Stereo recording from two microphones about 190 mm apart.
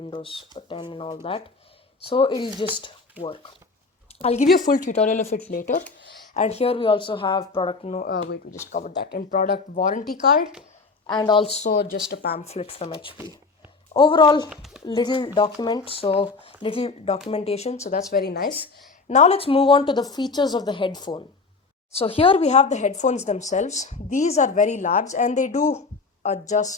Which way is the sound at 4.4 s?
50° left (ahead or behind).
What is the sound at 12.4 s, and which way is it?
Speech, 35° left (ahead or behind).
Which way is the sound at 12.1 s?
55° left (ahead or behind).